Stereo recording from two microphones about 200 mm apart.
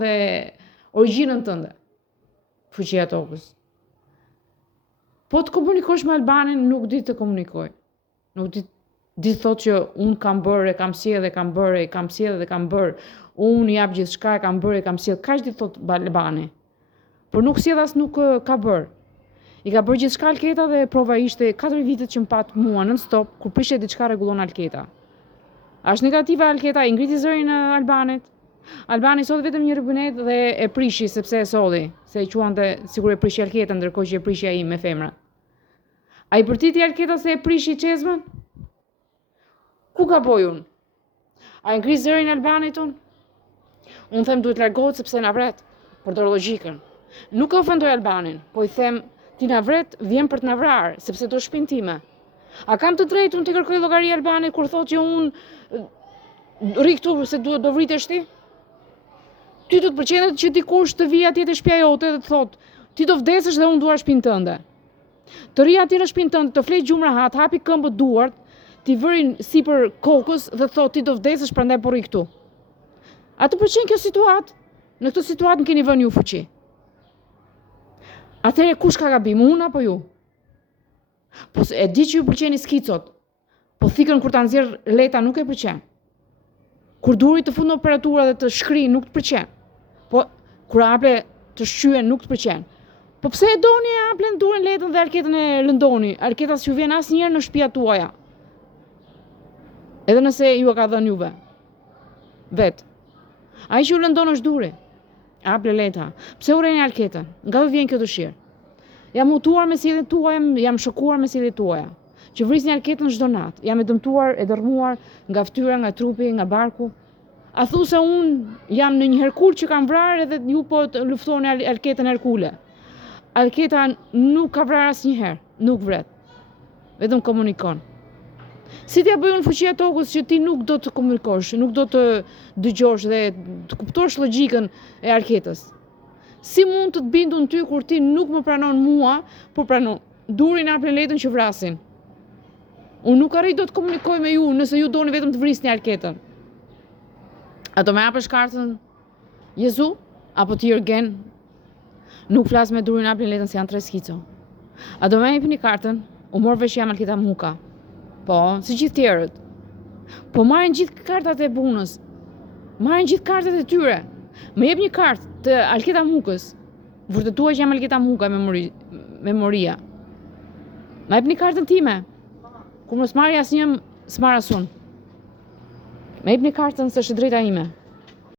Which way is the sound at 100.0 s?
25° left (ahead or behind).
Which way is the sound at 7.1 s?
70° left (ahead or behind).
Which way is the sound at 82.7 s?
40° left (ahead or behind).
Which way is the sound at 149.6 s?
35° left (ahead or behind).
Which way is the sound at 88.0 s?
35° left (ahead or behind).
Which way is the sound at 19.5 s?
25° left (ahead or behind).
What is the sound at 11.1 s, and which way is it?
Speech, 75° left (ahead or behind).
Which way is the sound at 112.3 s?
25° left (ahead or behind).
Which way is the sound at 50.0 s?
30° left (ahead or behind).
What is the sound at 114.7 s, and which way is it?
Speech, 10° left (ahead or behind).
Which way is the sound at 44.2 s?
30° left (ahead or behind).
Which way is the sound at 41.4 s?
25° left (ahead or behind).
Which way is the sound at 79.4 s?
45° left (ahead or behind).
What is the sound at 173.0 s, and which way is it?
Speech, 25° left (ahead or behind).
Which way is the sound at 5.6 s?
65° left (ahead or behind).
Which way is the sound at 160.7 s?
30° left (ahead or behind).